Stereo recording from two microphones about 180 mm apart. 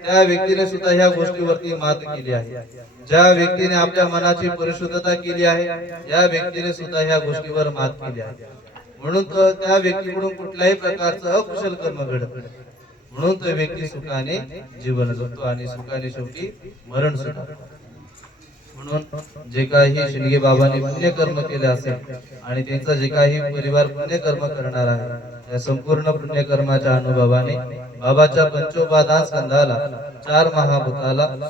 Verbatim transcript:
त्या व्यक्तीने सुद्धा ह्या गोष्टीवरती मात केली आहे. ज्या व्यक्तीने आपल्या मनाची परिशुद्धता केली आहे या व्यक्तीने सुद्धा ह्या गोष्टीवर मात केली आहे. म्हणून तर त्या व्यक्तीकडून कुठल्याही प्रकारचं अकुशल कर्म घडत नाही. म्हणून तो व्यक्ती सुखाने जीवन जगतो आणि सुखाने शेवटी मरण सुद्धा. म्हणून जे काही शिंदे बाबांनी पुण्यकर्म केले असेल आणि त्यांचा जे काही परिवार पुण्यकर्म करणार आहे या संपूर्ण पुण्यकर्माच्या अनुभवाने बाबाच्या पंचोपादान स्कंदाला चार महाभूताला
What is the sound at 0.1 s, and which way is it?
A man's voice, 75° left (ahead or behind).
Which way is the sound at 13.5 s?
75° left (ahead or behind).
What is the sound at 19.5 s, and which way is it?
A man's voice, 75° left (ahead or behind).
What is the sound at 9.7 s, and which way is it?
A man's voice, 75° left (ahead or behind).